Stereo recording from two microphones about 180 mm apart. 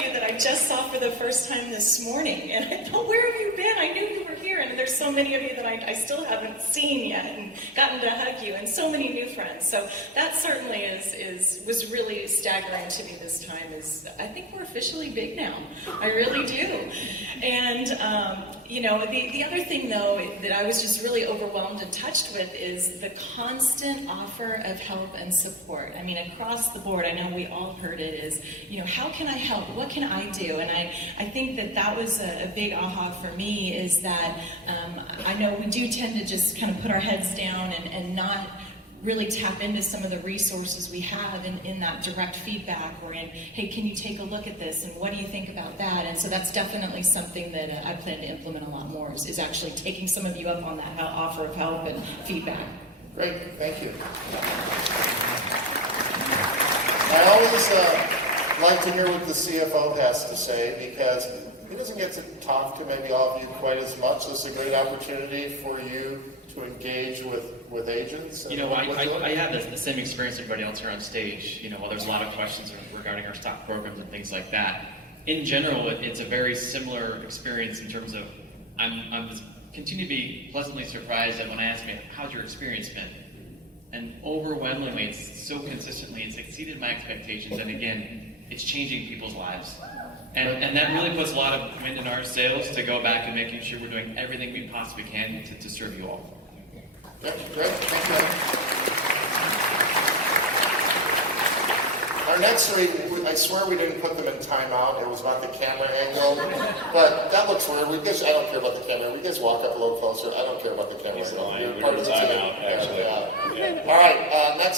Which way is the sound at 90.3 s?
50° right (ahead or behind).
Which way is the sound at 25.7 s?
45° right (ahead or behind).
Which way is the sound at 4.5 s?
45° right (ahead or behind).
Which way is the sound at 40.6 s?
45° right (ahead or behind).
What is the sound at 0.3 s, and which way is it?
A woman's voice, 50° right (ahead or behind).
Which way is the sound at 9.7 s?
45° right (ahead or behind).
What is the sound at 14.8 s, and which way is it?
A woman's voice, 45° right (ahead or behind).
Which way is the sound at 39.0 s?
45° right (ahead or behind).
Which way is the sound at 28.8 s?
45° right (ahead or behind).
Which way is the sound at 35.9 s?
40° right (ahead or behind).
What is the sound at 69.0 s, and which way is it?
Speech, 50° right (ahead or behind).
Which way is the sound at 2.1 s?
45° right (ahead or behind).